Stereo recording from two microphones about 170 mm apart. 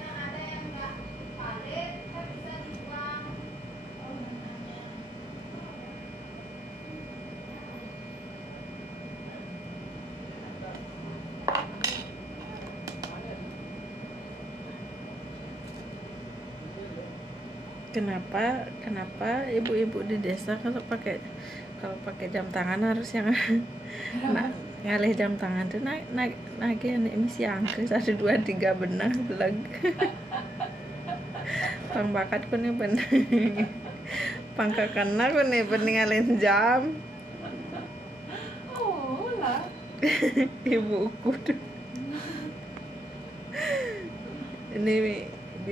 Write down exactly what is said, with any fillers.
Kenapa kenapa ibu-ibu di desa kalau pakai kalau pakai jam tangan harus yang nah, ngalih jam tangan tuh naik naik naik emisi angka satu dua tiga benar belag pang bakat ko nih benar pang kakana ko nih benar ngalih jam oh lah ibuku tuh ini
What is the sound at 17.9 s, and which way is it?
Speech, centre (ahead or behind).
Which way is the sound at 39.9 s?
Centre (ahead or behind).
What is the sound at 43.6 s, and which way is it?
Gasp, centre (ahead or behind).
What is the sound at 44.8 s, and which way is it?
A woman's voice, centre (ahead or behind).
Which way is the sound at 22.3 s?
Centre (ahead or behind).